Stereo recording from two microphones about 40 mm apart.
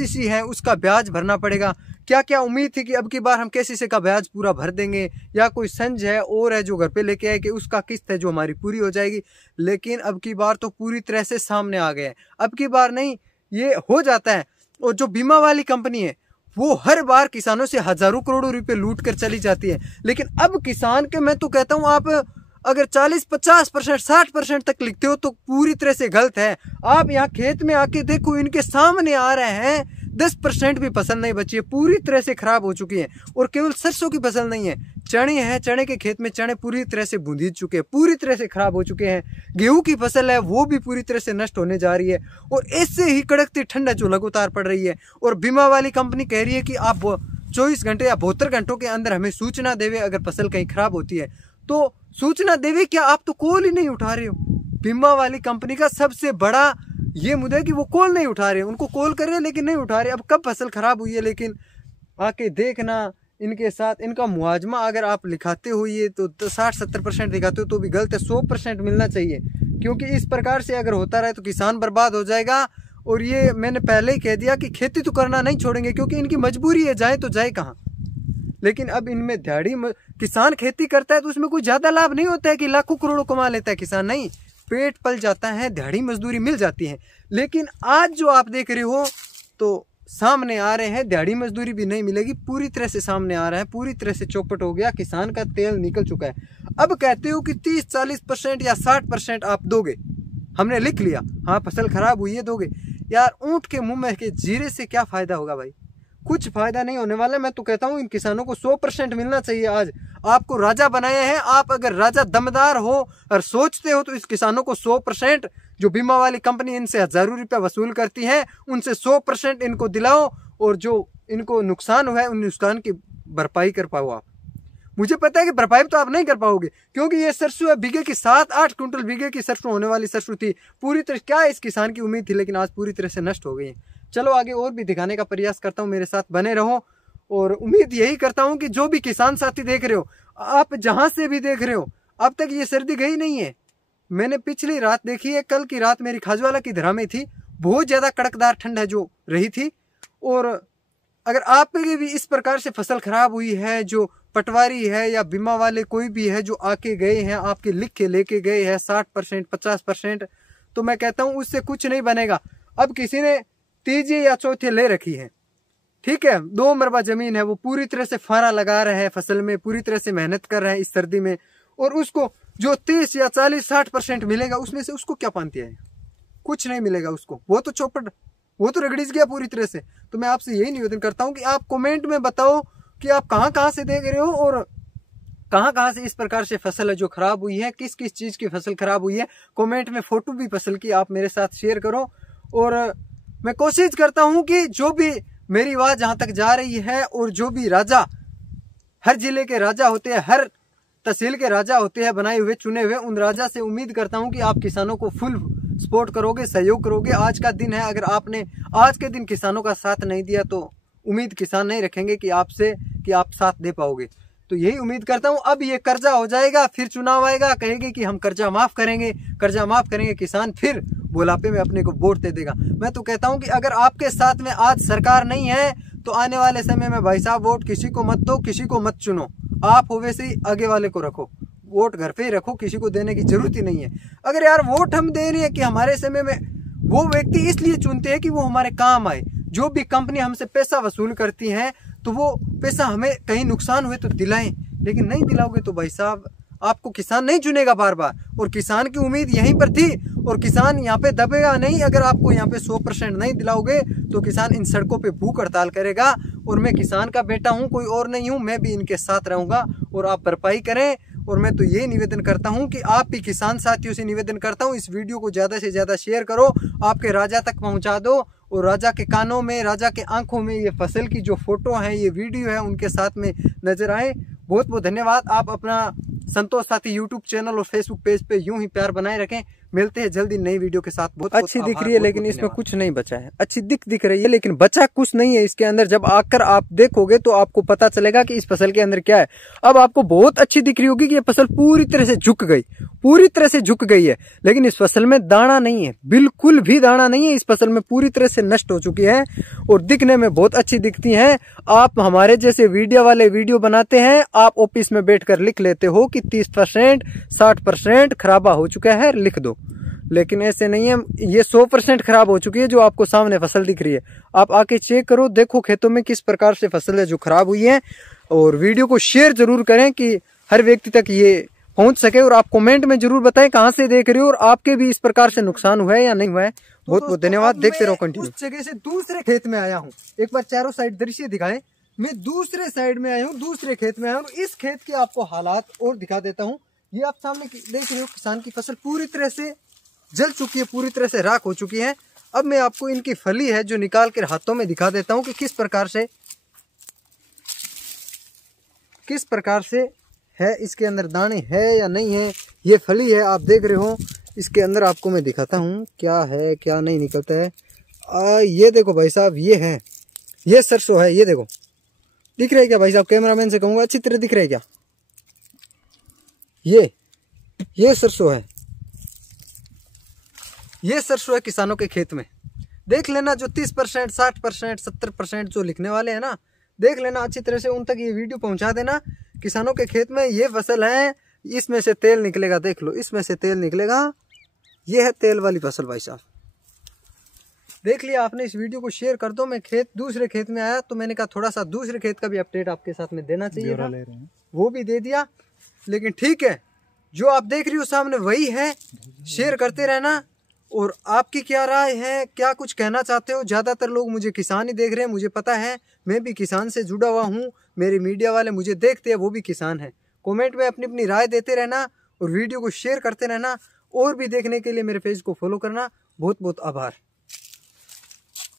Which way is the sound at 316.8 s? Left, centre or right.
Centre.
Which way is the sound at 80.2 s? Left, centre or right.
Right.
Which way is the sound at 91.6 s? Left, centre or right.
Centre.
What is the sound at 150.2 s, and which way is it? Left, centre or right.
Speech, right.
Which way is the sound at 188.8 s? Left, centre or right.
Right.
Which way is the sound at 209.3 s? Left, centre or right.
Right.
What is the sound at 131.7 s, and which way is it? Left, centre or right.
Speech, right.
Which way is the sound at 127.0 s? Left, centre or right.
Centre.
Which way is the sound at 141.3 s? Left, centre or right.
Right.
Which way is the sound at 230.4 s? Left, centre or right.
Right.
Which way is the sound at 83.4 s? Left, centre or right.
Centre.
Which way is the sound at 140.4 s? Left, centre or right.
Right.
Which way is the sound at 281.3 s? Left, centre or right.
Left.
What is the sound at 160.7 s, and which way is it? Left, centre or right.
Speech, right.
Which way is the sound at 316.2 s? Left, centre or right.
Centre.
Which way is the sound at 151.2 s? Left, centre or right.
Centre.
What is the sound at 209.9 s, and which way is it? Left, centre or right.
Speech, right.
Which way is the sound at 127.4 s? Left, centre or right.
Centre.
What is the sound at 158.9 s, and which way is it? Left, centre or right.
Speech, right.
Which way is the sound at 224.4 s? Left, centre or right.
Right.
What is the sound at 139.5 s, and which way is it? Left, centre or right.
Speech, right.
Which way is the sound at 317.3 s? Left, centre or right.
Centre.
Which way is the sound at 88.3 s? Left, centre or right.
Centre.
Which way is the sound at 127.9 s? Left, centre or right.
Centre.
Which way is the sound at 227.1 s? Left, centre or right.
Centre.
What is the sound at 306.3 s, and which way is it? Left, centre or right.
Speech, left.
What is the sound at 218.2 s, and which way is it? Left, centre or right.
Speech, right.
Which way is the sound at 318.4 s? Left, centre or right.
Left.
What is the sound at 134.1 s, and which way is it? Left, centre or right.
Speech, centre.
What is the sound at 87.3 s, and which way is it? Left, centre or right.
Speech, right.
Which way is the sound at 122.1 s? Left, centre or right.
Centre.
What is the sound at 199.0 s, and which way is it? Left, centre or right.
Speech, right.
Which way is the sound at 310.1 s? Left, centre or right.
Left.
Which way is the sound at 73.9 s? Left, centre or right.
Centre.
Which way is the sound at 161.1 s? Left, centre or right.
Right.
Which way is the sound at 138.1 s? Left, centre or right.
Right.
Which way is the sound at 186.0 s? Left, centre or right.
Right.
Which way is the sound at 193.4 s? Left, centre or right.
Centre.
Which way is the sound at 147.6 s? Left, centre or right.
Right.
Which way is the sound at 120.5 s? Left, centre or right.
Centre.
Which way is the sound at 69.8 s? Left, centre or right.
Centre.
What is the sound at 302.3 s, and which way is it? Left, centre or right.
Speech, left.